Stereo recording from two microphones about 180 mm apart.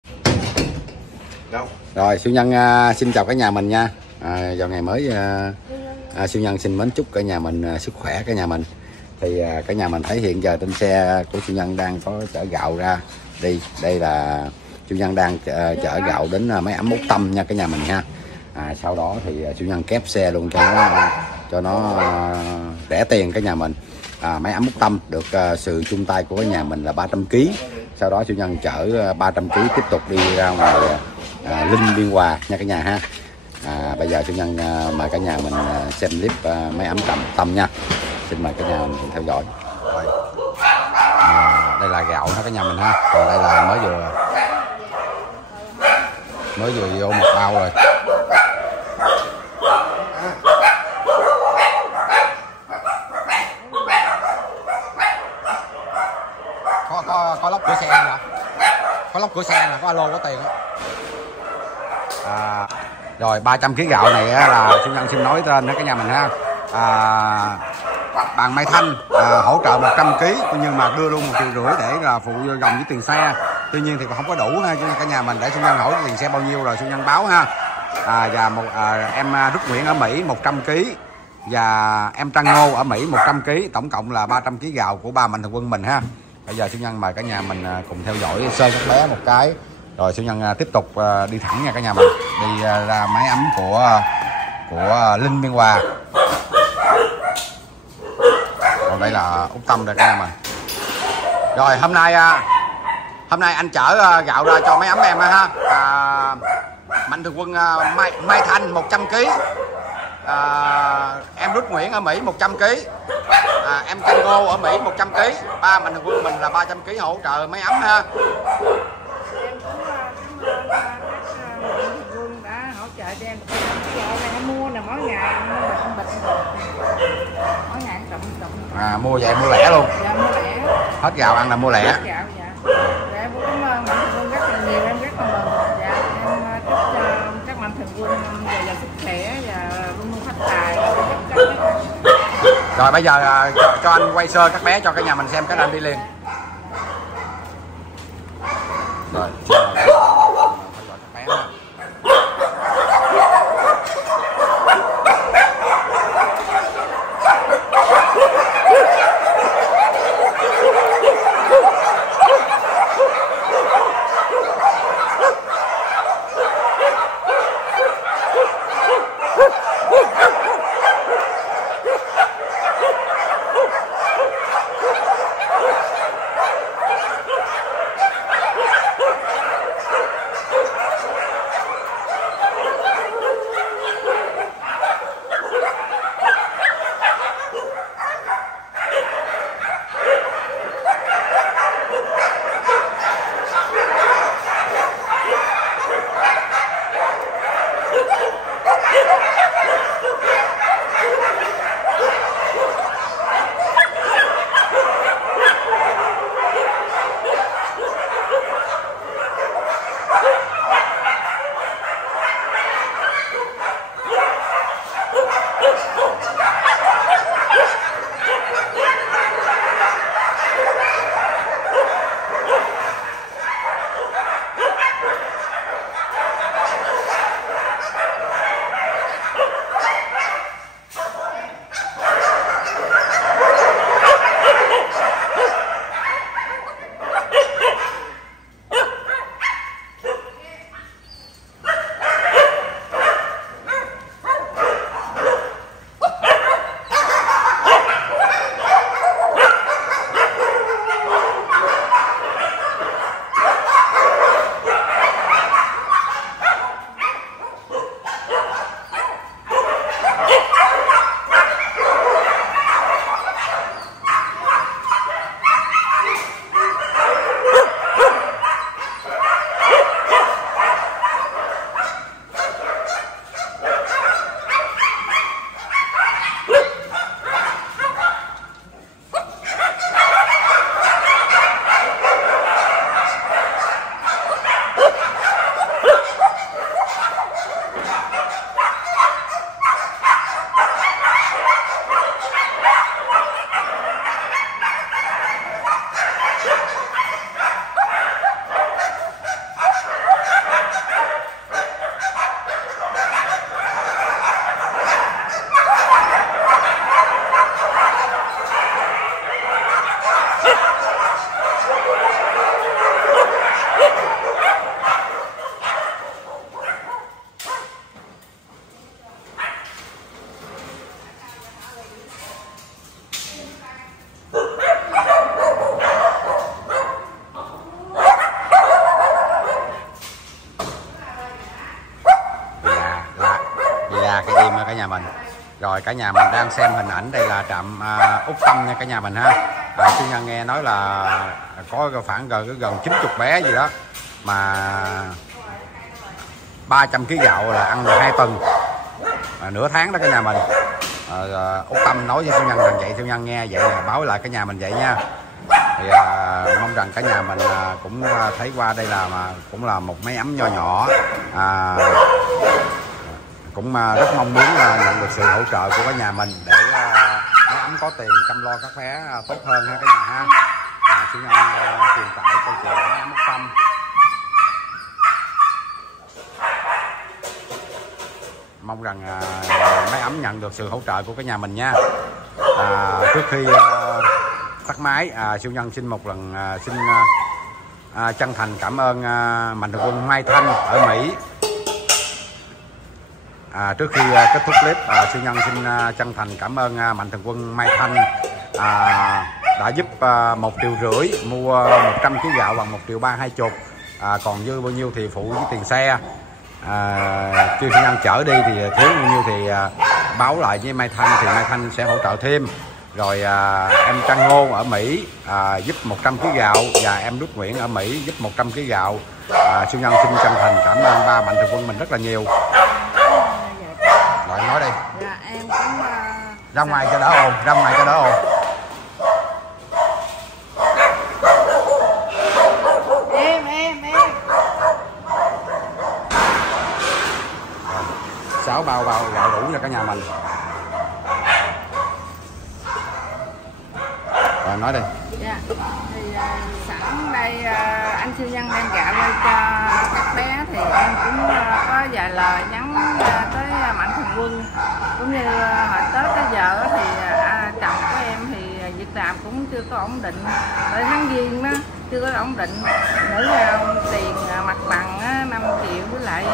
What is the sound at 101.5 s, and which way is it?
A man's voice, centre (ahead or behind).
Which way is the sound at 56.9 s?
25° left (ahead or behind).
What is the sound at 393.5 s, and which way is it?
A man's voice, 10° left (ahead or behind).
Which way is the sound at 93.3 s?
20° left (ahead or behind).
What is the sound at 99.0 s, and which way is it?
A man's voice, 5° left (ahead or behind).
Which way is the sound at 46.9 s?
20° left (ahead or behind).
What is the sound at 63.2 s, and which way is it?
Speech, 10° left (ahead or behind).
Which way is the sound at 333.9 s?
5° right (ahead or behind).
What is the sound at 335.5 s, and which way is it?
A man's voice, 5° left (ahead or behind).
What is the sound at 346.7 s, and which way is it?
A man's voice, 10° left (ahead or behind).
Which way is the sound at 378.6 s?
10° left (ahead or behind).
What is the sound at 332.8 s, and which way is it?
Dog, 10° left (ahead or behind).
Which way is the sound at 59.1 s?
30° left (ahead or behind).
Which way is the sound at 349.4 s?
10° left (ahead or behind).